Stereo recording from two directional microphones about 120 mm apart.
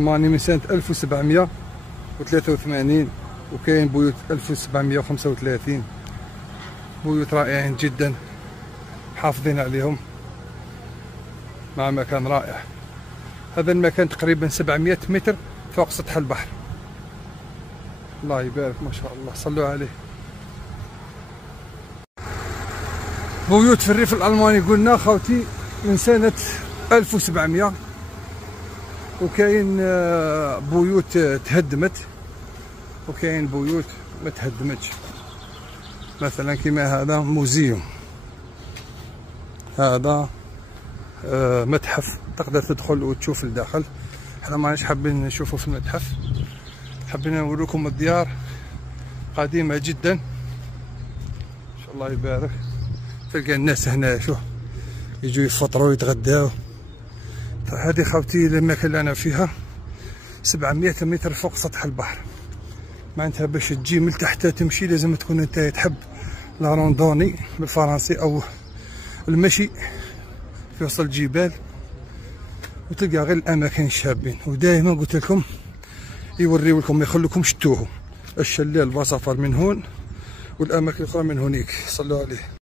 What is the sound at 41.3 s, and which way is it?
Speech, centre (ahead or behind).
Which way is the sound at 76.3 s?
10° left (ahead or behind).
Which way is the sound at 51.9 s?
5° right (ahead or behind).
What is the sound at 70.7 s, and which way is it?
A man's voice, 15° right (ahead or behind).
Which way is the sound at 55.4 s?
45° right (ahead or behind).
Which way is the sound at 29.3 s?
15° right (ahead or behind).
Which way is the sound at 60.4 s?
25° right (ahead or behind).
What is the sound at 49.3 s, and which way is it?
Speech, 5° right (ahead or behind).